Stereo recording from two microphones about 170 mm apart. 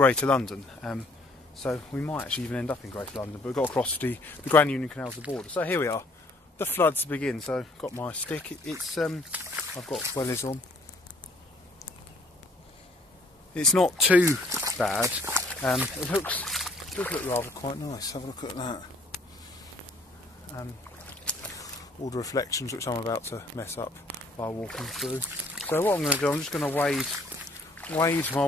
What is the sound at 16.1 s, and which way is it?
Speech, 10° left (ahead or behind).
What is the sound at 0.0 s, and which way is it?
Speech, 5° left (ahead or behind).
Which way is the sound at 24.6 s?
Centre (ahead or behind).